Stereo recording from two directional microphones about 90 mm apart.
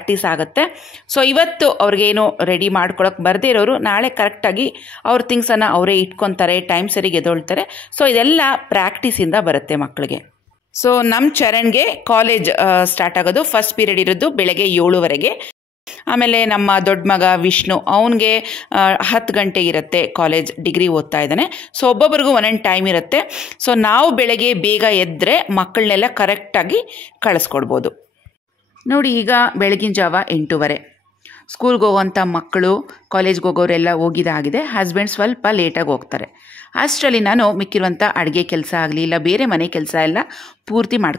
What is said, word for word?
Practice ಆಗುತ್ತೆ. So ಇವತ್ತು ಅವ್ರಿಗೇನು ರೆಡಿ ಮಾಡ್ಕೊಳಕ್ಕೆ ಬರದೇ ಇರೋರು ನಾಳೆ ಕರೆಕ್ಟಾಗಿ ಅವ್ರ ಥಿಂಗ್ಸನ್ನು ಅವರೇ ಇಟ್ಕೊತಾರೆ, ಟೈಮ್ ಸರಿಗೆ ಎದೊಳ್ತಾರೆ. ಸೊ ಇದೆಲ್ಲ ಪ್ರಾಕ್ಟೀಸಿಂದ ಬರುತ್ತೆ ಮಕ್ಕಳಿಗೆ. ಸೊ ನಮ್ಮ ಚರಣ್ಗೆ ಕಾಲೇಜ್ ಸ್ಟಾರ್ಟ್ ಆಗೋದು ಫಸ್ಟ್ ಪೀರಿಯಡ್ ಇರೋದು ಬೆಳಗ್ಗೆ ಏಳುವರೆಗೆ. ಆಮೇಲೆ ನಮ್ಮ ದೊಡ್ಡ ಮಗ ವಿಷ್ಣು ಅವನಿಗೆ ಹತ್ತು ಗಂಟೆ ಇರುತ್ತೆ, ಕಾಲೇಜ್ ಡಿಗ್ರಿ ಓದ್ತಾ ಇದ್ದಾನೆ. ಸೊ ಒಬ್ಬೊಬ್ರಿಗೂ ಒಂದೊಂದು ಟೈಮ್ ಇರುತ್ತೆ. ಸೊ ನಾವು ಬೆಳಗ್ಗೆ ಬೇಗ ಎದ್ದರೆ ಮಕ್ಕಳನ್ನೆಲ್ಲ ಕರೆಕ್ಟಾಗಿ ಕಳಿಸ್ಕೊಡ್ಬೋದು. ನೋಡಿ, ಈಗ ಬೆಳಗಿನ ಜಾವ ಎಂಟೂವರೆ. ಸ್ಕೂಲ್ಗೆ ಹೋಗೋವಂಥ ಮಕ್ಕಳು, ಕಾಲೇಜ್ಗೆ ಹೋಗೋರೆಲ್ಲ ಹೋಗಿದಾಗಿದೆ. ಹಸ್ಬೆಂಡ್ ಸ್ವಲ್ಪ ಲೇಟಾಗಿ ಹೋಗ್ತಾರೆ. ಅಷ್ಟರಲ್ಲಿ ನಾನು ಮಿಕ್ಕಿರುವಂಥ ಅಡುಗೆ ಕೆಲಸ ಆಗಲಿ ಇಲ್ಲ ಬೇರೆ ಮನೆ ಕೆಲಸ ಎಲ್ಲ ಪೂರ್ತಿ ಮಾಡ್ಕೊ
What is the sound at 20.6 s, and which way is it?
Speech, 15° left (ahead or behind).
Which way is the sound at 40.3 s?
5° left (ahead or behind).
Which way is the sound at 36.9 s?
5° left (ahead or behind).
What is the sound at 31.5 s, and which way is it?
Speech, 10° left (ahead or behind).